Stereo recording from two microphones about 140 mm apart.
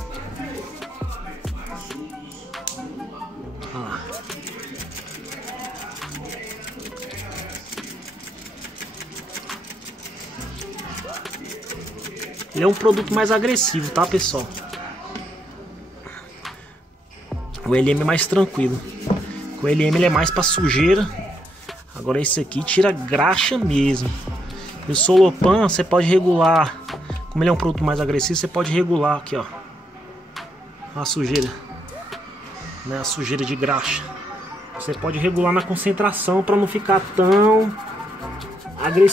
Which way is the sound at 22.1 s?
5° left (ahead or behind).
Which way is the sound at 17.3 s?
5° left (ahead or behind).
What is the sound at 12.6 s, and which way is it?
A man's voice, centre (ahead or behind).